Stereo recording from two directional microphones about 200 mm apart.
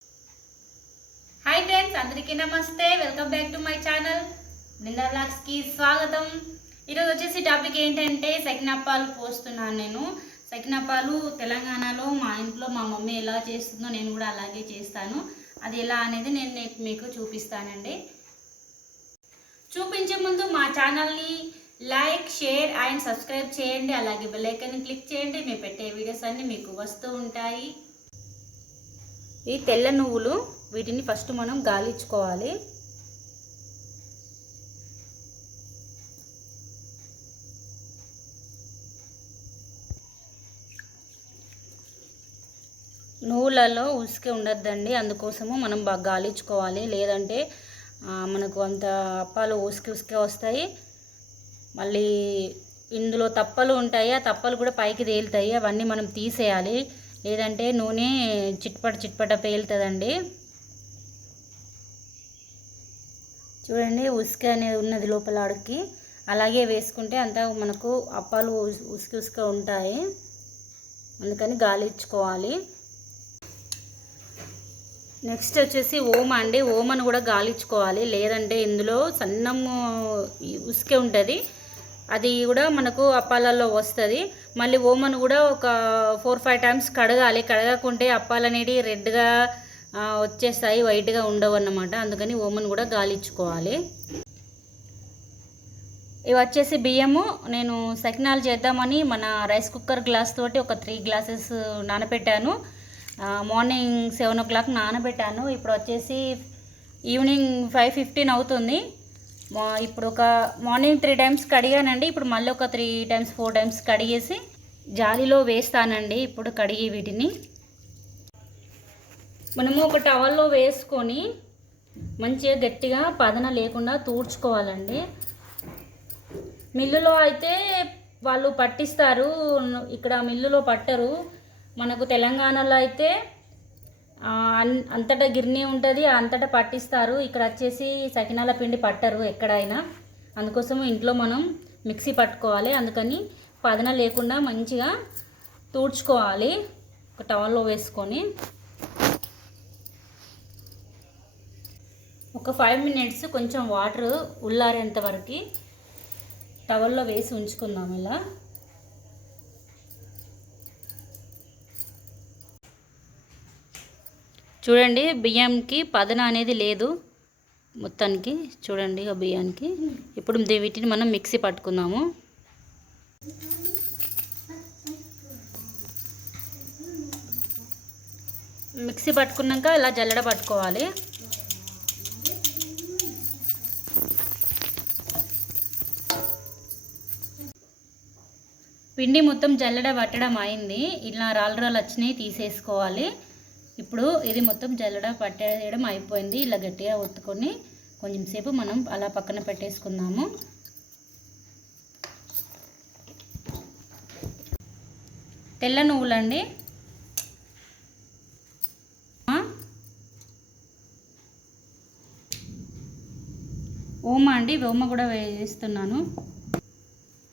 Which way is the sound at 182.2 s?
25° left (ahead or behind).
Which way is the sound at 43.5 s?
Centre (ahead or behind).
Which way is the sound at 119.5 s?
20° left (ahead or behind).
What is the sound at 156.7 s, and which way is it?
A woman's voice, 30° left (ahead or behind).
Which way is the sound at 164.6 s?
Centre (ahead or behind).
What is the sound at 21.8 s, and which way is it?
A woman's voice, centre (ahead or behind).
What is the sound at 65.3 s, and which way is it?
A woman's voice, 10° left (ahead or behind).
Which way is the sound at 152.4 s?
25° left (ahead or behind).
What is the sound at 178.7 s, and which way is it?
A woman's voice, 5° right (ahead or behind).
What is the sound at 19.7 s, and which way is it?
A woman's voice, centre (ahead or behind).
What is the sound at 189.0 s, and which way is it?
A woman's voice, 5° left (ahead or behind).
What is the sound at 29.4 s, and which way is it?
Speech, 10° right (ahead or behind).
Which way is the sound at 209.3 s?
Centre (ahead or behind).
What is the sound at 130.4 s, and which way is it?
A woman's voice, 25° left (ahead or behind).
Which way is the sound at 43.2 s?
Centre (ahead or behind).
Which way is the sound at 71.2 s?
10° left (ahead or behind).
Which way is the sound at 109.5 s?
10° right (ahead or behind).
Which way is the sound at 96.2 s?
5° right (ahead or behind).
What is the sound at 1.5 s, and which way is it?
A woman's voice, centre (ahead or behind).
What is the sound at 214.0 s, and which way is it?
Speech, 5° right (ahead or behind).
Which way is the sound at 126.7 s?
15° left (ahead or behind).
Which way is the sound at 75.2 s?
10° left (ahead or behind).